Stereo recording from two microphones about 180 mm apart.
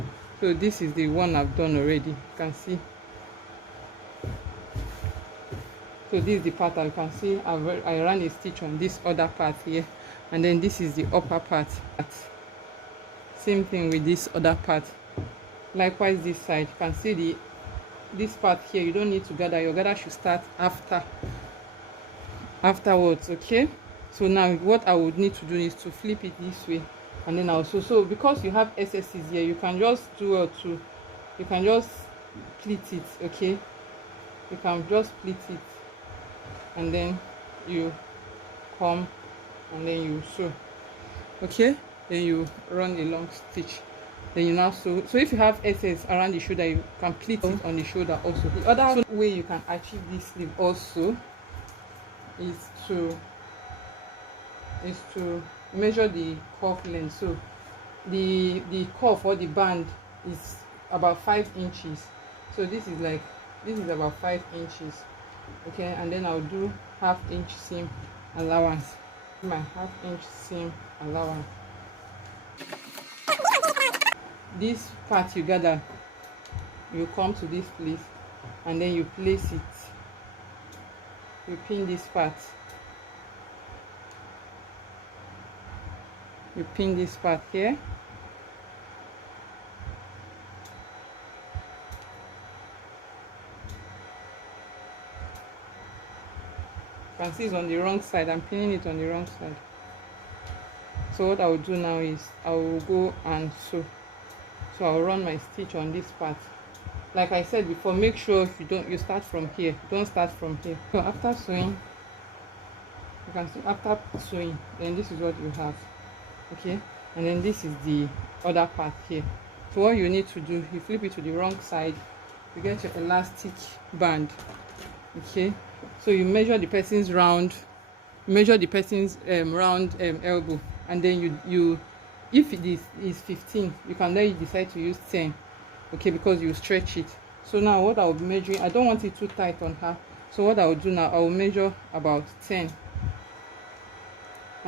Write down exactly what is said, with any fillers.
So this is the one I've done already. You can see. So this is the pattern. You can see I've, I ran a stitch on this other part here, and then this is the upper part. Same thing with this other part. Likewise this side. You can see the this part here. You don't need to gather. Your gather should start after afterwards. Okay. So now what I would need to do is to flip it this way, and then also, so because you have S S's here, you can just do well to you can just pleat it. Okay, you can just pleat it, and then you come and then you sew. Okay, then you run a long stitch, then you now sew. So if you have S S around the shoulder, you can pleat it on the shoulder also. The other way you can achieve this sleeve also is to is to measure the cuff length. So the the cuff or the band is about five inches. So this is like this is about five inches. Okay, and then I'll do half inch seam allowance. My half inch seam allowance. This part you gather, you come to this place and then you place it. You pin this part. You pin this part here. You can see it's on the wrong side. I'm pinning it on the wrong side. So what I will do now is I will go and sew. So I'll run my stitch on this part. Like I said before, make sure you don't you start from here. Don't start from here. So after sewing, you can see after sewing, then this is what you have. Okay, and then this is the other part here. So what you need to do, you flip it to the wrong side, you get your elastic band. Okay, so you measure the person's round measure the person's um, round um, elbow, and then you you if it is is fifteen, you can then decide to use ten. Okay, because you stretch it. So now what I'll be measuring, I don't want it too tight on her, so what I'll do now, I will measure about ten.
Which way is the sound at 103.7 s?
45° right (ahead or behind).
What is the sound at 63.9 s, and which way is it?
A woman's voice, 45° right (ahead or behind).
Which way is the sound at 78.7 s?
50° right (ahead or behind).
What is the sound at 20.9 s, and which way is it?
Speech, 65° right (ahead or behind).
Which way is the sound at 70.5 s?
45° right (ahead or behind).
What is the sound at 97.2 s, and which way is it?
Speech, 50° right (ahead or behind).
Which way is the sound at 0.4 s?
60° right (ahead or behind).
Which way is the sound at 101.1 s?
50° right (ahead or behind).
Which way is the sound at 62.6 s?
45° right (ahead or behind).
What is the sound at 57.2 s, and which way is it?
Speech, 50° right (ahead or behind).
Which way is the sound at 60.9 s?
50° right (ahead or behind).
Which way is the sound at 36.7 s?
50° right (ahead or behind).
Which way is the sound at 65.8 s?
45° right (ahead or behind).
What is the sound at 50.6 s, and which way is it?
Speech, 55° right (ahead or behind).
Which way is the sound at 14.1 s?
65° right (ahead or behind).